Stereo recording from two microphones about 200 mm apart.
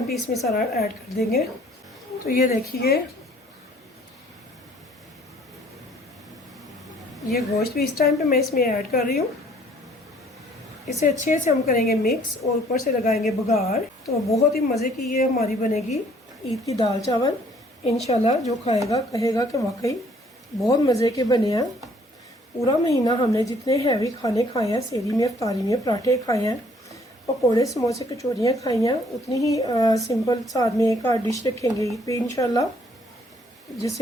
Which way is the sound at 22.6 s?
15° left (ahead or behind).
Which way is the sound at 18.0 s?
30° left (ahead or behind).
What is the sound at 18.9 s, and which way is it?
Speech, 15° left (ahead or behind).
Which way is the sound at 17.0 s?
20° left (ahead or behind).